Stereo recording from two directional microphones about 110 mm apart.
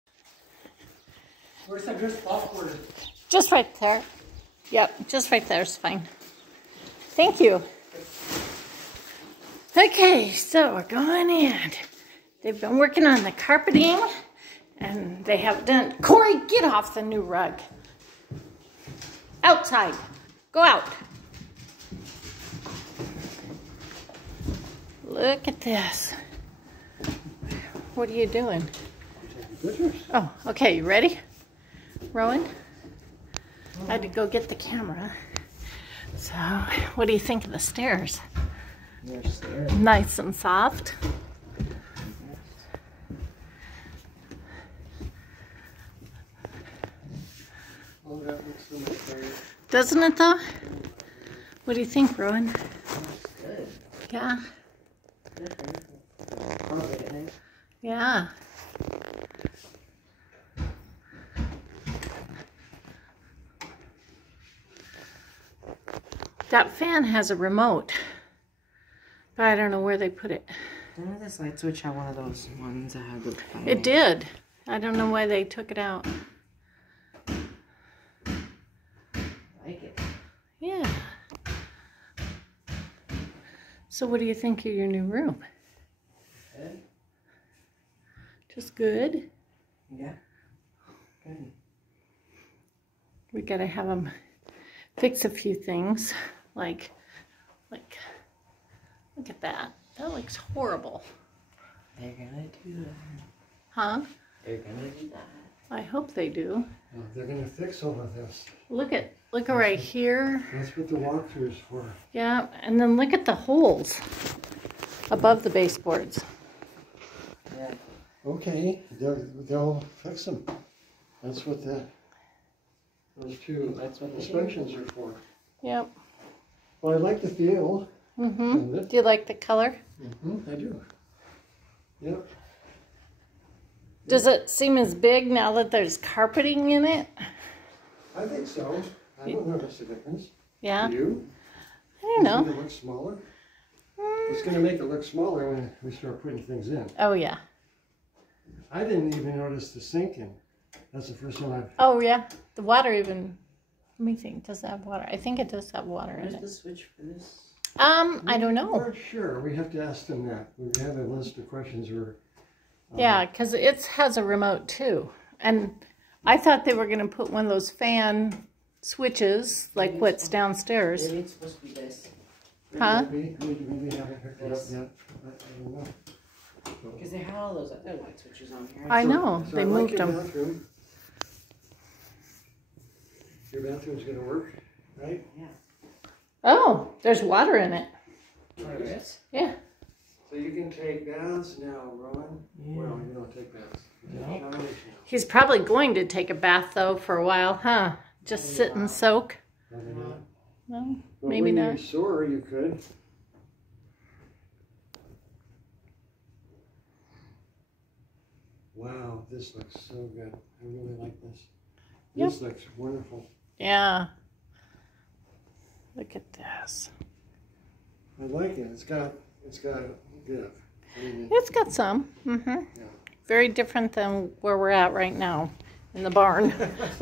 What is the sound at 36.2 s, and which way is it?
Speech, 25° left (ahead or behind).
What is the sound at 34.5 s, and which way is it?
A woman's voice, 35° left (ahead or behind).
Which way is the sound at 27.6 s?
15° right (ahead or behind).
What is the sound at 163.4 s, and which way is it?
A woman's voice, 40° right (ahead or behind).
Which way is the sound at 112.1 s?
5° left (ahead or behind).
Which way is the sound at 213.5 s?
15° right (ahead or behind).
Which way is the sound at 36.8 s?
Centre (ahead or behind).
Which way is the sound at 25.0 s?
15° right (ahead or behind).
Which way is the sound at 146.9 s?
20° right (ahead or behind).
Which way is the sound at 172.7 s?
25° right (ahead or behind).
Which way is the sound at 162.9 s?
20° right (ahead or behind).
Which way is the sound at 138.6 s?
Centre (ahead or behind).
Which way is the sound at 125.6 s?
35° right (ahead or behind).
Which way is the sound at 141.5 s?
20° right (ahead or behind).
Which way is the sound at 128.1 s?
45° right (ahead or behind).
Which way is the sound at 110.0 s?
20° right (ahead or behind).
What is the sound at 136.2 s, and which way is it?
A woman's voice, 25° right (ahead or behind).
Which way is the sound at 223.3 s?
Centre (ahead or behind).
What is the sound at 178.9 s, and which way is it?
A woman's voice, 25° right (ahead or behind).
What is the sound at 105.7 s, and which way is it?
Speech, 10° right (ahead or behind).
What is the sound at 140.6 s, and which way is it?
A woman's voice, 15° right (ahead or behind).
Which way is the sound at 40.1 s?
15° left (ahead or behind).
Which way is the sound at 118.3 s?
45° right (ahead or behind).